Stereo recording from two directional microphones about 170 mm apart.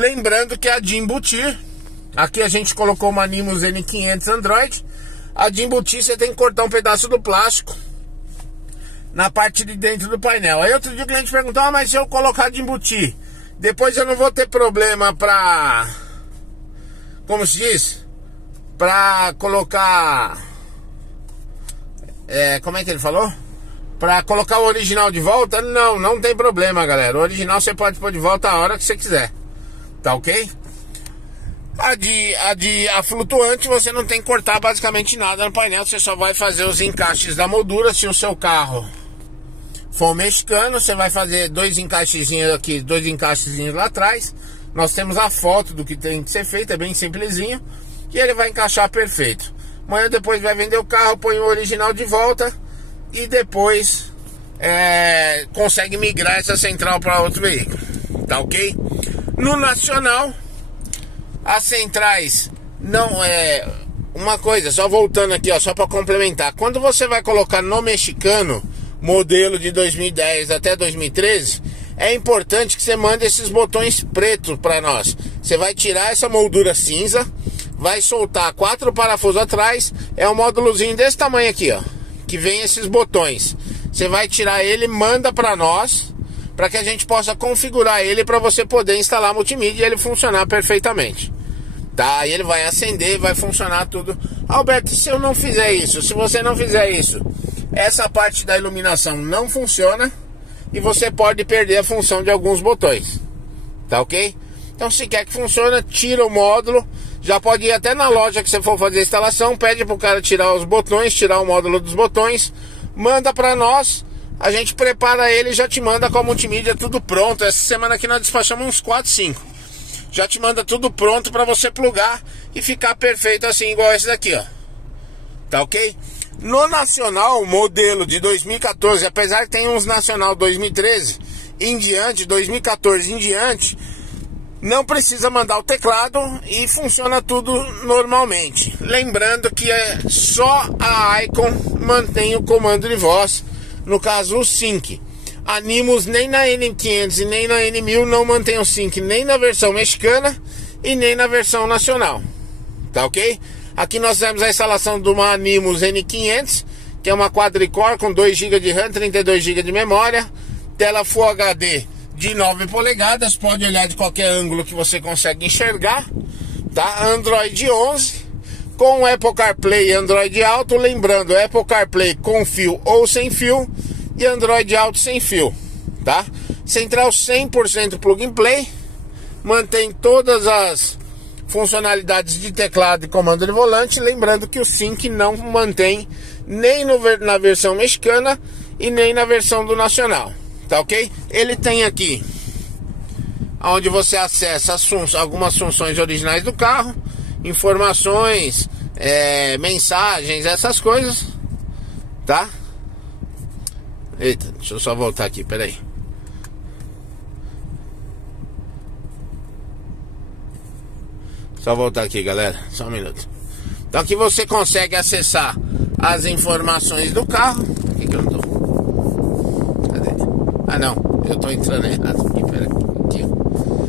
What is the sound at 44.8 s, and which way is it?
Speech, 20° right (ahead or behind).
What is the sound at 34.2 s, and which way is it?
Speech, centre (ahead or behind).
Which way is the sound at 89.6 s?
Centre (ahead or behind).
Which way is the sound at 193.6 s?
5° right (ahead or behind).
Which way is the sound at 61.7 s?
10° right (ahead or behind).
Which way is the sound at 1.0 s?
5° right (ahead or behind).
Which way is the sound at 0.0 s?
15° left (ahead or behind).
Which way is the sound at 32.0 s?
10° right (ahead or behind).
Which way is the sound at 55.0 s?
5° right (ahead or behind).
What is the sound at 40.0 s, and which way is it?
Speech, 15° right (ahead or behind).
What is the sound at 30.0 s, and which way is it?
Speech, 20° right (ahead or behind).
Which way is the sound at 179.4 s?
5° right (ahead or behind).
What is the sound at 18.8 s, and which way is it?
Music, 25° right (ahead or behind).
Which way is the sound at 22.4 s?
20° right (ahead or behind).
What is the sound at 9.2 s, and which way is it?
Speech, 10° right (ahead or behind).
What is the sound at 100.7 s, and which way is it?
Speech, 5° left (ahead or behind).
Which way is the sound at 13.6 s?
20° right (ahead or behind).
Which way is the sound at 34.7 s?
30° left (ahead or behind).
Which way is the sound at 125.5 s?
25° left (ahead or behind).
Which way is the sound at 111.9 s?
5° right (ahead or behind).